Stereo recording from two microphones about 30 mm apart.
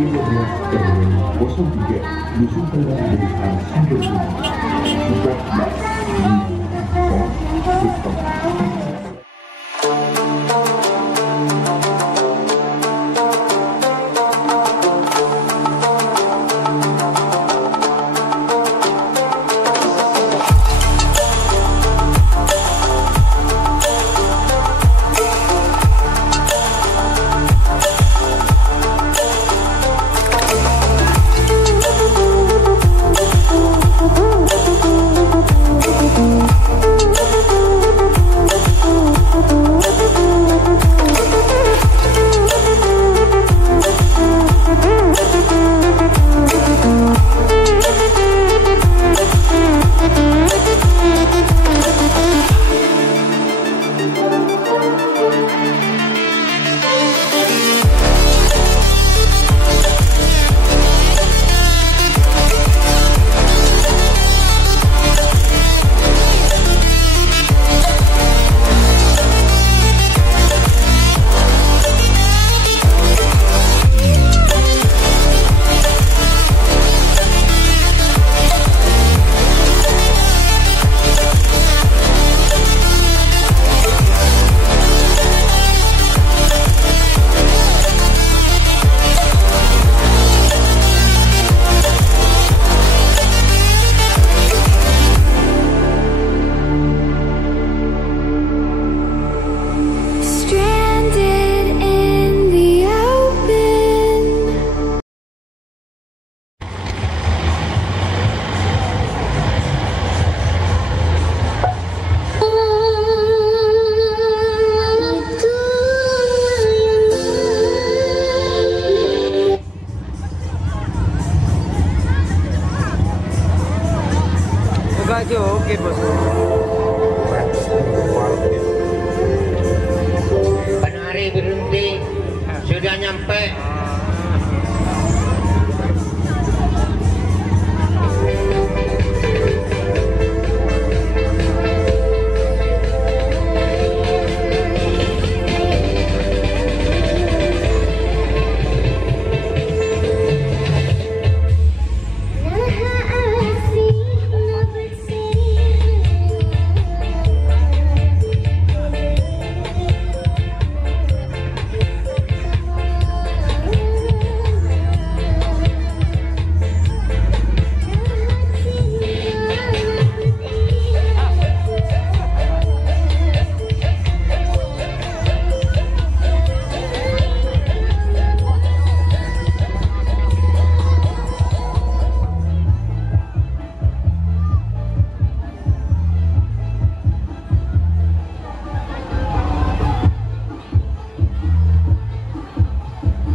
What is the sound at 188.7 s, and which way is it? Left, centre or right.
Music, centre.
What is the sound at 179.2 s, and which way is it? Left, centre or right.
Music, right.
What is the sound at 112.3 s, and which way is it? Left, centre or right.
Music, right.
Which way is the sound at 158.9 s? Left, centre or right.
Right.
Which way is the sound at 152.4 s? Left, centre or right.
Centre.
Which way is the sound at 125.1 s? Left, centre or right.
Centre.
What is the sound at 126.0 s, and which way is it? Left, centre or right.
Music, right.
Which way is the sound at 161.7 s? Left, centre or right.
Right.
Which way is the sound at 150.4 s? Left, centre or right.
Centre.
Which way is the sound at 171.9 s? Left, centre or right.
Right.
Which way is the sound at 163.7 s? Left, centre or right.
Right.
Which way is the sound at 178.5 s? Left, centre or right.
Centre.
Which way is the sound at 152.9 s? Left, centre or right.
Centre.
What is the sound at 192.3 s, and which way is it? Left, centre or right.
Music, centre.